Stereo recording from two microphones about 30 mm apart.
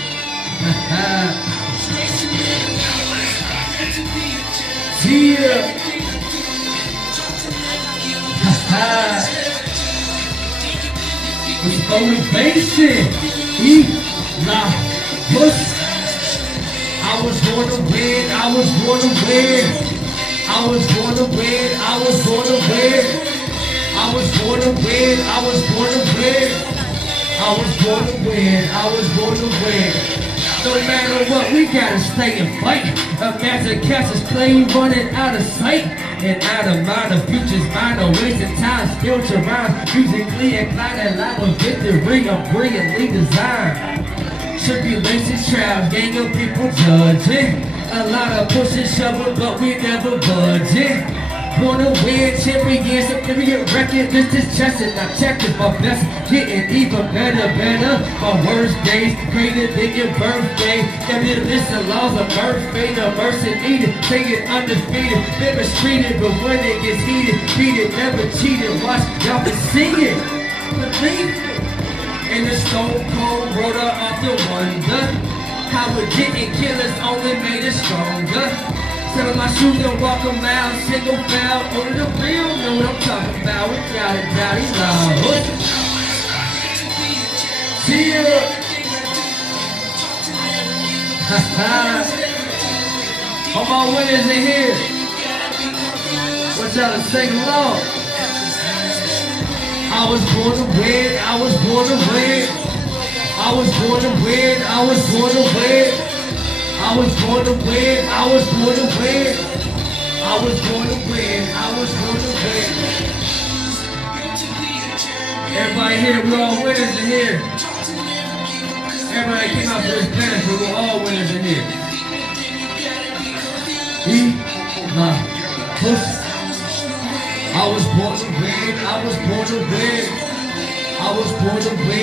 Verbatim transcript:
Yeah. It's motivation. Eat, nah, push. I was born to win. I was born to win. I was born to win. I was born to win. I was born to win. I was born to win. I was born to win. I was born to win. No matter what, we gotta stay and fight. Imagine Cassius Clay running out of sight and out of mind. The future's mine, no wasting time. Spiritual rhymes, musically inclined and live with victory. I'm brilliantly designed. Tribulations, trials, gang of people judging. A lot of push and shovel, but we never budging. Wanna win, champions, superior record. This is chesting, I check it, my best. Getting even better, better. My worst days, greater than your birthday. That is listen, laws of Murphy, no mercy needed. Staying undefeated, never treated, but when it gets heated, beat it, never cheated. Watch, y'all can sing it, believe it. In the stone cold road off the wonder. How it didn't kill us, only made us stronger. Step on my shoes and walk a mile, single foul. Only the real know what I'm talking about. Without a doubt, he's loud. See ya. Ha ha. All my winners in here. Want y'all to sing along. I was born to win. I was born to win. I was born to win. I was born to win. I was born to win, I was born to win. I was born to win, I was born to win. Everybody here, we're all winners in here. Everybody came out for this benefit, we're all winners in here. E, nah, push. I was born to win, I was born to win. I was born to win.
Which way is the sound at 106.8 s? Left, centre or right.
Right.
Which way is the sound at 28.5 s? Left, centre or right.
Right.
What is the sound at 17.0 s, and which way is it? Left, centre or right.
Music, right.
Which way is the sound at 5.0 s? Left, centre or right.
Right.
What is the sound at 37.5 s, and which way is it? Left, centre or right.
Speech, centre.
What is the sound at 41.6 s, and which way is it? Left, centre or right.
Speech, right.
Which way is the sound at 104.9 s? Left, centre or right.
Right.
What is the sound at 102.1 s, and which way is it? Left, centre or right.
Speech, right.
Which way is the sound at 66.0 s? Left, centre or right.
Right.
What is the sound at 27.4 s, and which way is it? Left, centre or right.
Speech, right.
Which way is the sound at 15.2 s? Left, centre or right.
Right.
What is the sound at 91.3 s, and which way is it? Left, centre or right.
Music, right.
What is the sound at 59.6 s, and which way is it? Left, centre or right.
Music, right.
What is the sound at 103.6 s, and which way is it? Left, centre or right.
Speech, right.